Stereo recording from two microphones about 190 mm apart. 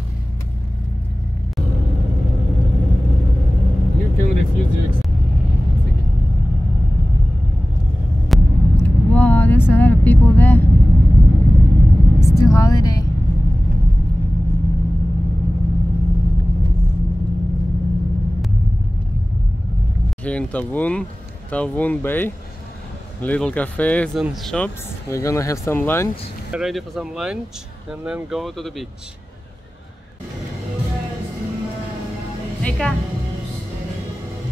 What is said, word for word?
You can refuse your exit. Wow, there's a lot of people there. Still holiday. Here in Tawun, Tawun Bay, little cafes and shops. We're gonna have some lunch. Ready for some lunch and then go to the beach. Eka.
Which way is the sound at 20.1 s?
5° left (ahead or behind).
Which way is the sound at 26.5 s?
Centre (ahead or behind).